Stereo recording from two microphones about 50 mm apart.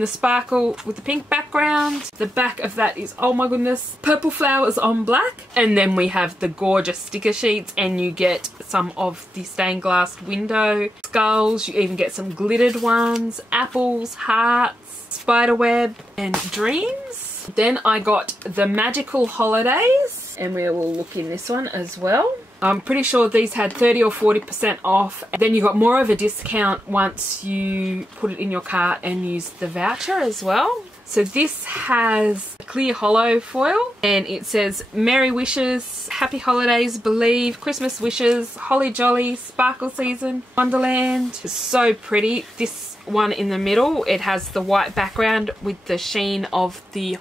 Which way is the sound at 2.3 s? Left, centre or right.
Right.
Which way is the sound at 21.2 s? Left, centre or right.
Right.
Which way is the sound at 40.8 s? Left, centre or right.
Right.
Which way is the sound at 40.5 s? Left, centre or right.
Right.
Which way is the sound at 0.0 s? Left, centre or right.
Centre.